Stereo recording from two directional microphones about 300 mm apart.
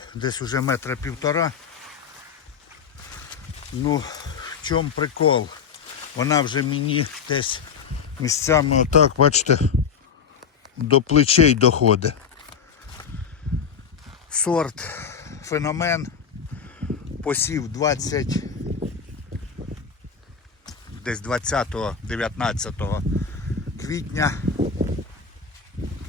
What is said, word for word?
десь уже метра півтора. Ну, в чому прикол? Вона вже мені десь місцями отак, бачите, до плечей доходить. Сорт Феномен. Посів двадцять, десь двадцятого-дев'ятнадцятого квітня.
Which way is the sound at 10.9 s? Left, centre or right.
Centre.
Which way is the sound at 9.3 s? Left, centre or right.
Left.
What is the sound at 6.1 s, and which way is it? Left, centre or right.
Speech, centre.